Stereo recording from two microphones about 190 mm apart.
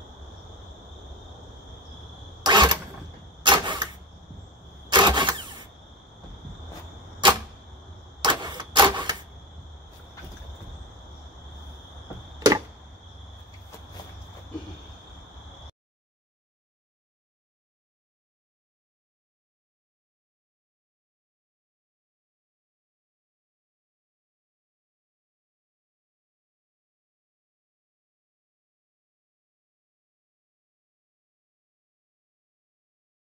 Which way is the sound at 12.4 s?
20° right (ahead or behind).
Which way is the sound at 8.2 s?
25° right (ahead or behind).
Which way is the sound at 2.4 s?
25° right (ahead or behind).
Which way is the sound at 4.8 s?
25° right (ahead or behind).